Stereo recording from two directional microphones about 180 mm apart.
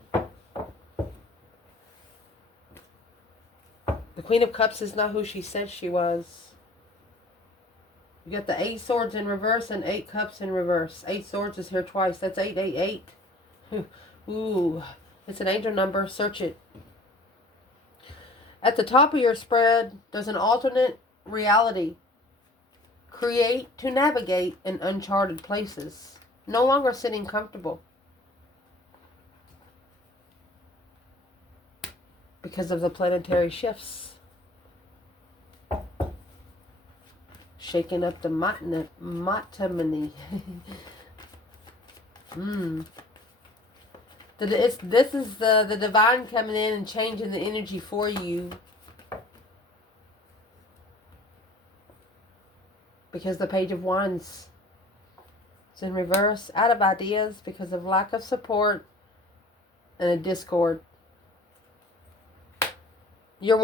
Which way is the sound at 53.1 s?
20° left (ahead or behind).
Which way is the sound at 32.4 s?
20° left (ahead or behind).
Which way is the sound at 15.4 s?
30° left (ahead or behind).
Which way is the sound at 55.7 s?
25° left (ahead or behind).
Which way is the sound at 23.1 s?
20° left (ahead or behind).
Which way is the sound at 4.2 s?
30° left (ahead or behind).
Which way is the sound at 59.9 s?
25° left (ahead or behind).